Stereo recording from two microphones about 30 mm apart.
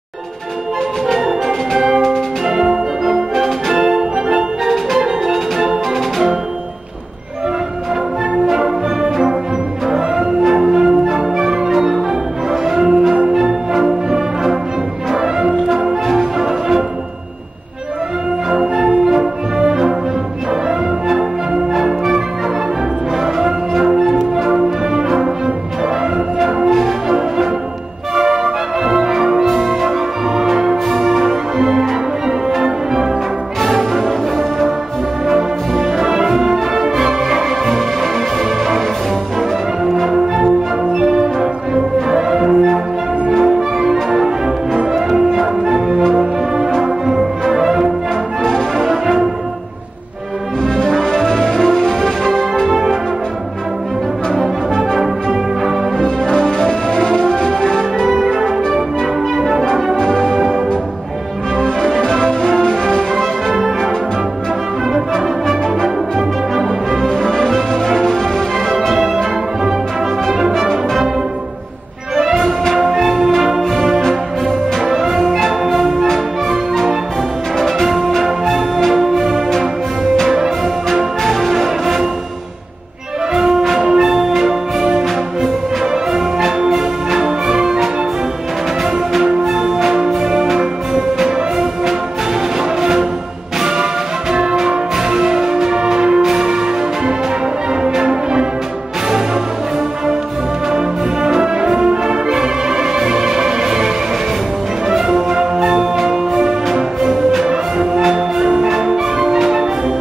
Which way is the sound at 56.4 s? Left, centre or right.
Left.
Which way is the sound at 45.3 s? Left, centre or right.
Centre.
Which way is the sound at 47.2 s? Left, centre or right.
Centre.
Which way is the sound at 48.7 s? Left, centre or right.
Centre.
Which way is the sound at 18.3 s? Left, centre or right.
Right.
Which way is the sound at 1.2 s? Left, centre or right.
Centre.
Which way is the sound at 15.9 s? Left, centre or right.
Centre.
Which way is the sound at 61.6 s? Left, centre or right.
Left.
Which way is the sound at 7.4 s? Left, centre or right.
Right.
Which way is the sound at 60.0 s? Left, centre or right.
Left.